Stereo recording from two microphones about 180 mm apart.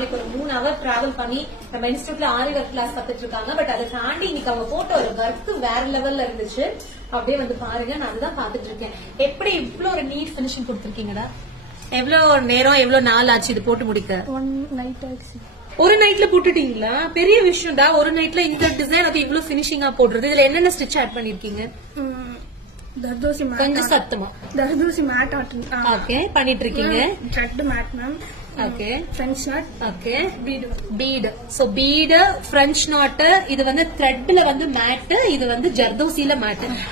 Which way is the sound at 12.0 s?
70° right (ahead or behind).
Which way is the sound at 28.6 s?
60° right (ahead or behind).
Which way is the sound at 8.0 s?
15° right (ahead or behind).